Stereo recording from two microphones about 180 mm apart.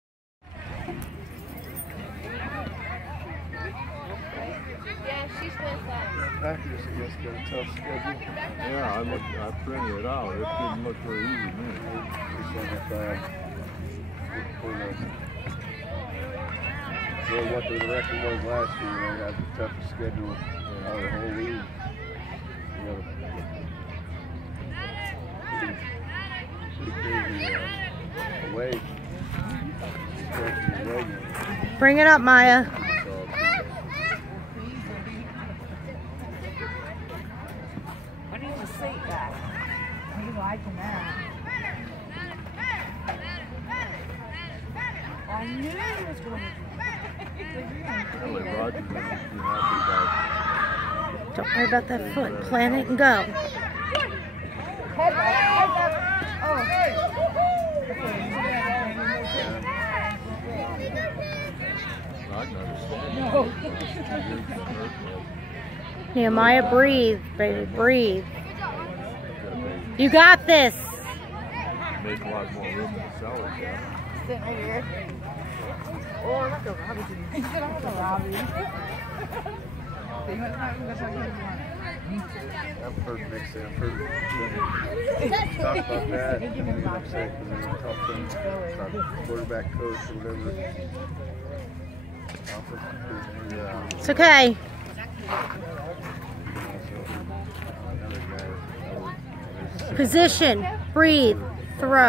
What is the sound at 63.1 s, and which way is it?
Speech, 35° right (ahead or behind).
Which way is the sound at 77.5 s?
25° right (ahead or behind).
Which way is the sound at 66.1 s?
5° right (ahead or behind).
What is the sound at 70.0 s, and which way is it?
Speech, 10° right (ahead or behind).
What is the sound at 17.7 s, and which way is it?
Speech, 5° right (ahead or behind).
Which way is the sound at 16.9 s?
10° right (ahead or behind).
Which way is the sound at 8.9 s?
5° left (ahead or behind).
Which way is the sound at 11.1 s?
65° right (ahead or behind).